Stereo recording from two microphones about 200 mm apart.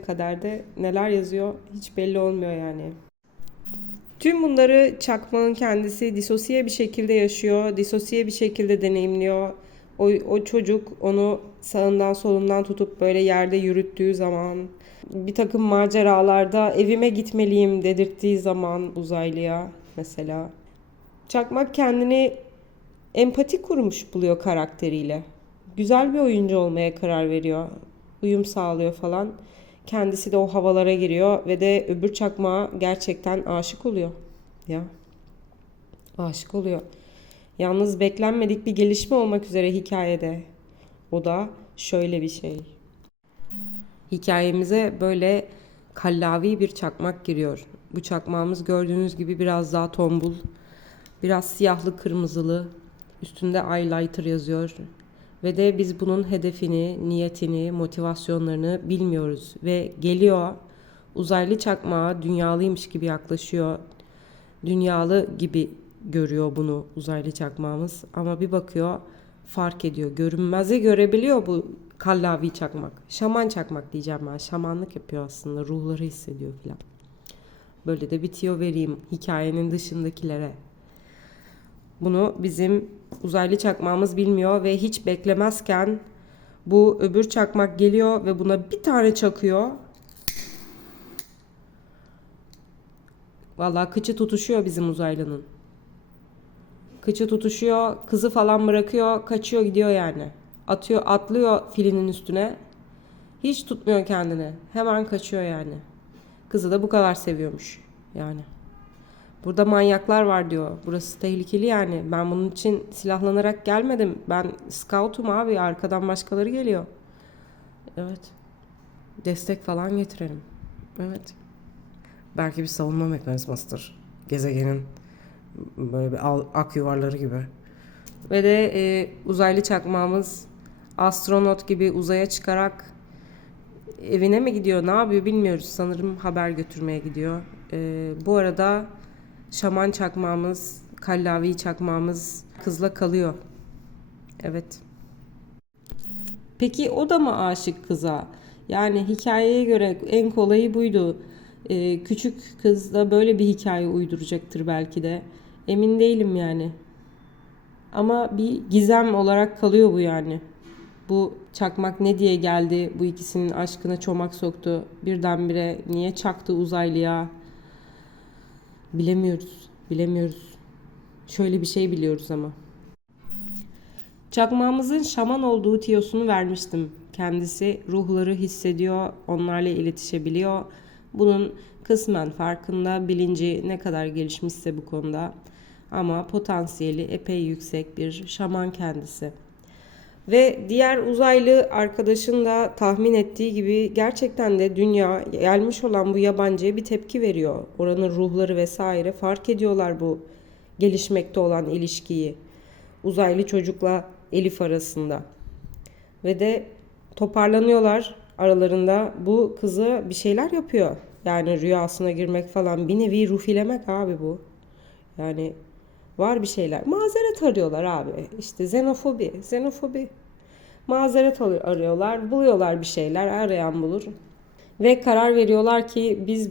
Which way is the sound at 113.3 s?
35° left (ahead or behind).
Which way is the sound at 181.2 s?
35° left (ahead or behind).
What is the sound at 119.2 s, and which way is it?
A woman's voice, 35° left (ahead or behind).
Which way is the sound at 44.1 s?
35° left (ahead or behind).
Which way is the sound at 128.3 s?
30° left (ahead or behind).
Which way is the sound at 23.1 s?
30° left (ahead or behind).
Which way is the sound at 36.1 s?
30° left (ahead or behind).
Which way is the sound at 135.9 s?
45° left (ahead or behind).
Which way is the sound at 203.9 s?
35° left (ahead or behind).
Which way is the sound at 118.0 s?
35° left (ahead or behind).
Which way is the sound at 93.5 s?
35° left (ahead or behind).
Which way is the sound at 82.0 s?
50° left (ahead or behind).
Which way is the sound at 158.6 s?
25° left (ahead or behind).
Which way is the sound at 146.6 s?
30° left (ahead or behind).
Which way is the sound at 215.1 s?
35° left (ahead or behind).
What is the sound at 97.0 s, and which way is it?
Speech, 35° left (ahead or behind).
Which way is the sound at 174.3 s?
35° left (ahead or behind).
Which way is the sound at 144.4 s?
45° left (ahead or behind).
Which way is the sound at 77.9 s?
30° left (ahead or behind).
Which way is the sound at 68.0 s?
40° left (ahead or behind).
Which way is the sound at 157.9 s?
25° left (ahead or behind).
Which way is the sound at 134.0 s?
45° left (ahead or behind).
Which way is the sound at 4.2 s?
40° left (ahead or behind).